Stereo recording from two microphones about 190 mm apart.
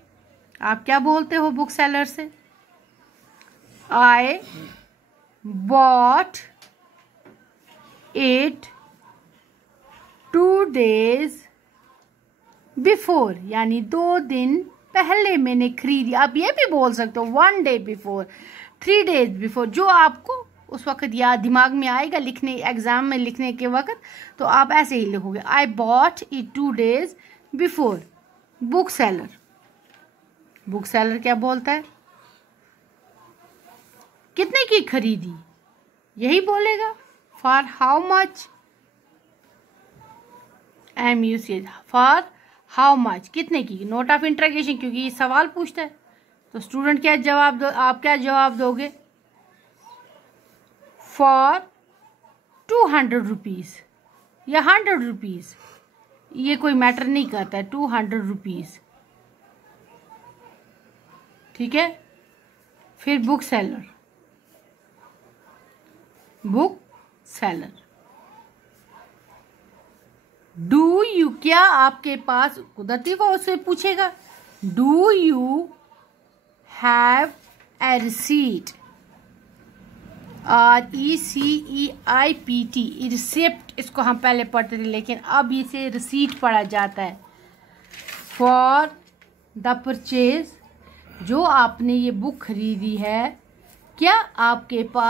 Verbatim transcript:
आप क्या बोलते हो बुक सेलर से? I bought it two days before, यानी दो दिन पहले मैंने खरीदी। आप ये भी बोल सकते हो one day before, three days before, जो आपको उस वक्त याद दिमाग में आएगा लिखने, एग्जाम में लिखने के वक्त, तो आप ऐसे ही लिखोगे I bought it two days before. Book seller, book seller क्या बोलता है? कितने की खरीदी, यही बोलेगा। For how much, M you see, for how much, कितने की, नोट ऑफ इंटरोगेशन, क्योंकि ये सवाल पूछता है। तो स्टूडेंट क्या जवाब दो, आप क्या जवाब दोगे? फॉर टू हंड्रेड रुपीज़ या हंड्रेड रुपीज़, ये कोई मैटर नहीं करता है, टू हंड्रेड रुपीज़, ठीक है। फिर book seller, book seller, do you, क्या आपके पास, कुदरती को उससे पूछेगा do you have a receipt, R E C E I P T, receipt इसको हम पहले पढ़ते थे लेकिन अब इसे रिसीट पढ़ा जाता है। फॉर द परचेज, जो आपने ये बुक खरीदी है, क्या आपके पास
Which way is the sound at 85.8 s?
Centre (ahead or behind).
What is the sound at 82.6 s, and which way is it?
Speech, 10° left (ahead or behind).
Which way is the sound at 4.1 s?
10° right (ahead or behind).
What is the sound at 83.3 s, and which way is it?
A woman's voice, 25° right (ahead or behind).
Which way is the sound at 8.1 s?
5° right (ahead or behind).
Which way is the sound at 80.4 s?
20° right (ahead or behind).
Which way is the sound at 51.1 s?
Centre (ahead or behind).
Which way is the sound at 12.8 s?
15° right (ahead or behind).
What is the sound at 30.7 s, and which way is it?
A woman's voice, 15° right (ahead or behind).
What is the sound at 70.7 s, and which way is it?
Speech, centre (ahead or behind).